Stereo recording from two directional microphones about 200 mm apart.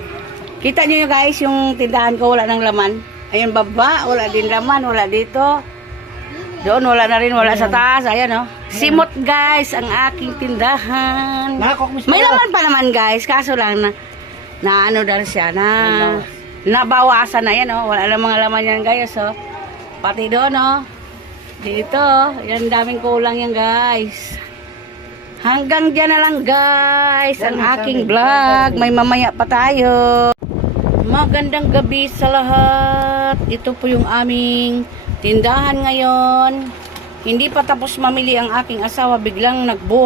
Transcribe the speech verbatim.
Kita nyo yun guys, yung tindahan ko wala ng laman. Ayun baba, wala din laman, wala dito. Doon wala na rin, wala sa taas. Ayan oh. Simot guys, ang aking tindahan. May laman pa naman guys, kaso lang na, na ano dahil siya, na nabawasan na yan oh. Wala lang mga laman yan guys oh. Pati doon oh. Dito, yan daming kulang yan guys. Hanggang dyan na lang guys ang aking vlog. May mamaya pa tayo. Magandang gabi sa lahat. Ito po yung aming tindahan ngayon. Hindi pa tapos mamili ang aking asawa. Biglang nagbuhay.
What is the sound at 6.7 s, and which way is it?
Speech, 5° right (ahead or behind).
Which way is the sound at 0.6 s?
15° right (ahead or behind).